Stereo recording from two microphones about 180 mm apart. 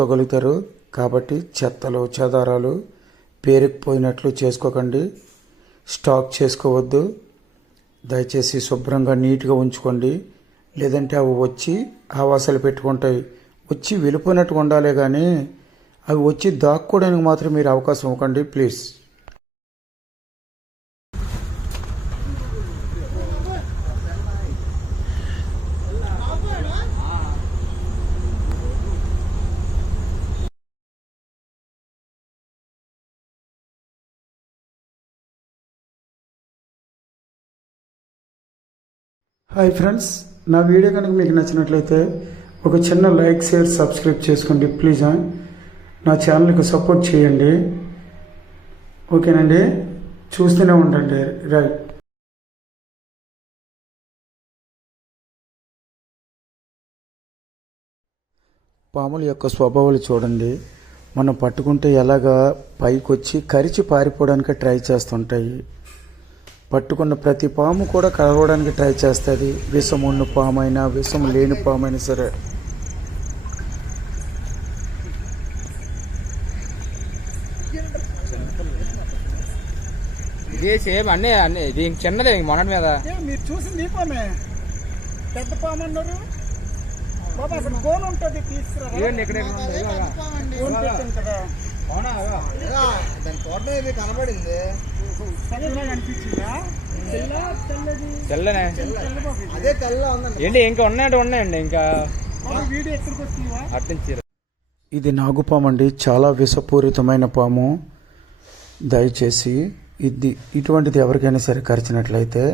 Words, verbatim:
చేసుకోగలుగుతారు. కాబట్టి చెత్తలు చెదారాలు పేరుకుపోయినట్లు చేసుకోకండి, స్టాక్ చేసుకోవద్దు. దయచేసి శుభ్రంగా నీట్గా ఉంచుకోండి. లేదంటే అవి వచ్చి ఆవాసాలు పెట్టుకుంటాయి. వచ్చి వెళ్ళిపోయినట్టు ఉండాలి కానీ అవి వచ్చి దాక్కోవడానికి మాత్రం మీరు అవకాశం ఇవ్వకండి ప్లీజ్. హాయ్ ఫ్రెండ్స్, నా వీడియో కనుక మీకు నచ్చినట్లయితే ఒక చిన్న లైక్, షేర్, సబ్స్క్రైబ్ చేసుకోండి ప్లీజ్. నా ఛానల్కి సపోర్ట్ చేయండి, ఓకేనండి. చూస్తూనే ఉండండి. రైట్. పాముల యొక్క స్వభావాలు చూడండి. మనం పట్టుకుంటే ఎలాగా పైకి వచ్చి కరిచి పారిపోవడానికి ట్రై చేస్తుంటాయి. పట్టుకున్న ప్రతి పాము కూడా కలవడానికి ట్రై చేస్తుంది. విషం ఉన్న పాము అయినా విషం లేని పాము అయినా సరే. ఇది సేమ్ అన్నీ అన్నీ దీనికి చిన్నదే మొన్న మీద మీరు చూసింది పామే. పెద్ద పాము అన్నారు బాబా. అక్కడ కోన్ ఉంటుంది తీసుకురా. కనబడింది తెల్లనే అదే తెల్ల ఏంటి? ఇంకా ఉన్నాయంటే ఉన్నాయండి. ఇంకా ఇది నాగుపాము అండి, చాలా విషపూరితమైన పాము. దయచేసి ఇది ఇటువంటిది ఎవరికైనా సరే కరిచినట్లయితే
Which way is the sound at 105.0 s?
50° right (ahead or behind).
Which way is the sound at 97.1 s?
55° left (ahead or behind).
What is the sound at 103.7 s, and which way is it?
Speech, 45° left (ahead or behind).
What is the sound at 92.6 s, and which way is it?
Vehicle, 45° left (ahead or behind).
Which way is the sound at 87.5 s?
10° right (ahead or behind).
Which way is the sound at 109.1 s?
30° right (ahead or behind).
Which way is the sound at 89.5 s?
40° left (ahead or behind).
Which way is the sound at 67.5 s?
15° right (ahead or behind).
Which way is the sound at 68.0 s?
25° right (ahead or behind).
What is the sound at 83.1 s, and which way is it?
Speech, 5° right (ahead or behind).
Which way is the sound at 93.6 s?
45° left (ahead or behind).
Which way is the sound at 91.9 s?
50° left (ahead or behind).